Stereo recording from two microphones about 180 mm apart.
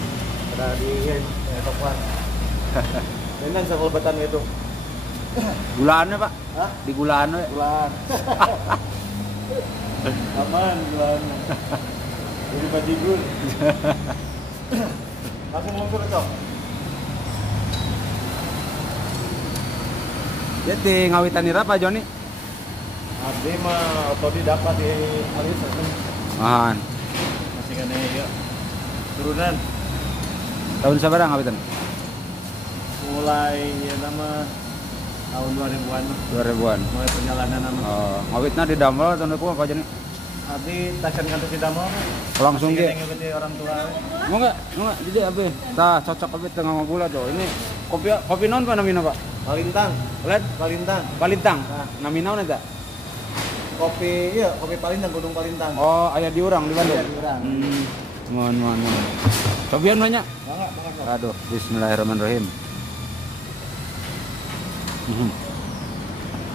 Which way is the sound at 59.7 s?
35° right (ahead or behind).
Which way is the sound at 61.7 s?
10° right (ahead or behind).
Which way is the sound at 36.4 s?
Centre (ahead or behind).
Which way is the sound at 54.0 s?
10° right (ahead or behind).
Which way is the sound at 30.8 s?
10° right (ahead or behind).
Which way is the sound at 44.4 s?
30° right (ahead or behind).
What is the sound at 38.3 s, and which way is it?
Speech, centre (ahead or behind).